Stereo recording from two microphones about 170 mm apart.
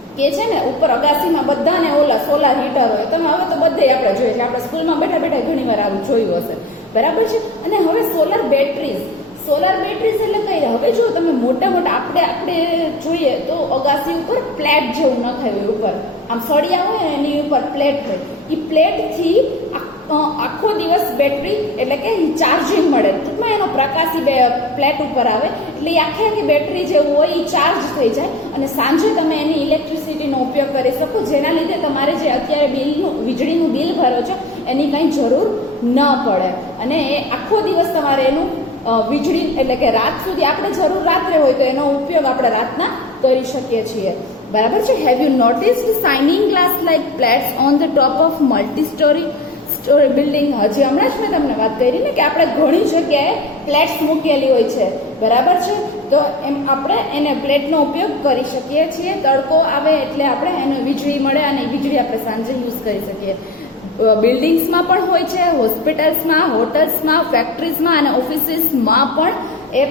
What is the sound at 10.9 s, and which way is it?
A woman's voice, 40° left (ahead or behind).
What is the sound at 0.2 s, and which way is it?
A woman's voice, 45° left (ahead or behind).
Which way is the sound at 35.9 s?
40° left (ahead or behind).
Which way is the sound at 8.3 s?
45° left (ahead or behind).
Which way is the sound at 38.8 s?
40° left (ahead or behind).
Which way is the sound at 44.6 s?
50° left (ahead or behind).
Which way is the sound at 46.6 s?
60° left (ahead or behind).